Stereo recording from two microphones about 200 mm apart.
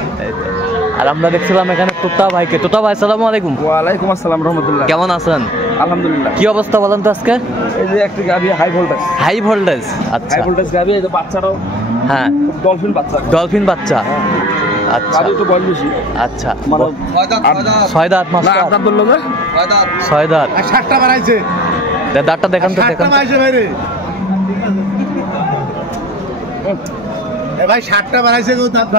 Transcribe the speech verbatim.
আর আমরা দেখছিলাম এখানে তোতা ভাইকে। তোতা ভাই আসসালামু আলাইকুম। ওয়ালাইকুম আসসালাম রাহমাতুল্লাহ। কেমন আছেন? আলহামদুলিল্লাহ। কি অবস্থা বলেন তো আজকে? এই যে একটা গাবি হাই ভোল্টেজ। হাই ভোল্টেজ, আচ্ছা। হাই ভোল্টেজ গাবি, এই যে বাচ্চাটাও হ্যাঁ ডলফিন বাচ্চা। ডলফিন বাচ্চা, আচ্ছা। গাবি তো বয়স বেশি, আচ্ছা। মানে ছয় দাঁত মাস না, দাঁত বললো যে ছয় দাঁত। ছয় দাঁত আর সাতটা বাড়াইছে। দাঁতটা দেখান তো, দেখান তো ভাই রে। এ ভাই সাতটা বাড়াইছে গো দাঁত।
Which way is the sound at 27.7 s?
55° right (ahead or behind).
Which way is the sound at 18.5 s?
60° left (ahead or behind).